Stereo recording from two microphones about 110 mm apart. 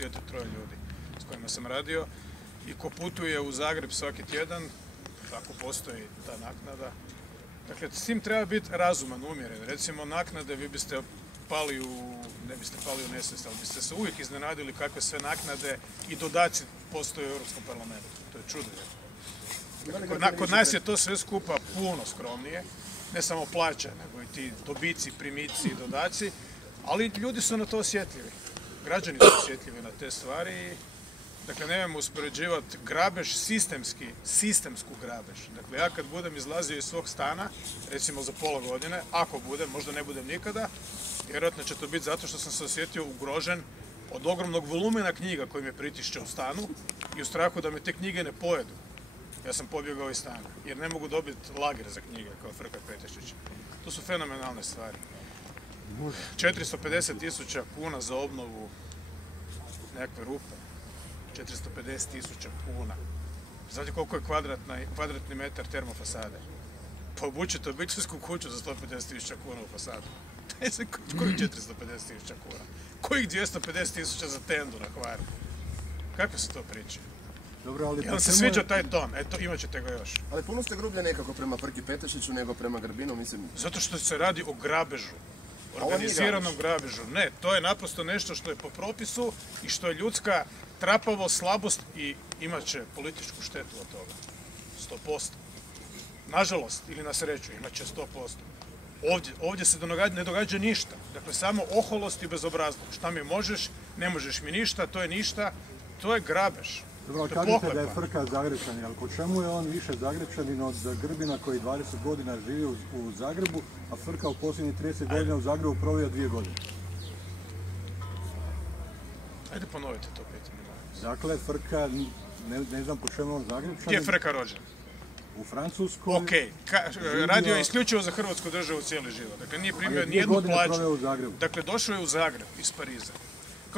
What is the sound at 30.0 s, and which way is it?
Speech, centre (ahead or behind).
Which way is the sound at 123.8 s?
Centre (ahead or behind).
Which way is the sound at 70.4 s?
Centre (ahead or behind).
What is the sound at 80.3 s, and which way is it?
Speech, 25° right (ahead or behind).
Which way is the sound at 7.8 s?
Centre (ahead or behind).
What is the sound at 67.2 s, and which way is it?
A man's voice, centre (ahead or behind).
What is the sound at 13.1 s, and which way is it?
Speech, centre (ahead or behind).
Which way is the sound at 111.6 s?
25° right (ahead or behind).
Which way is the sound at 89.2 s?
Centre (ahead or behind).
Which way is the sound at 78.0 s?
Centre (ahead or behind).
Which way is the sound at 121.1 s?
25° right (ahead or behind).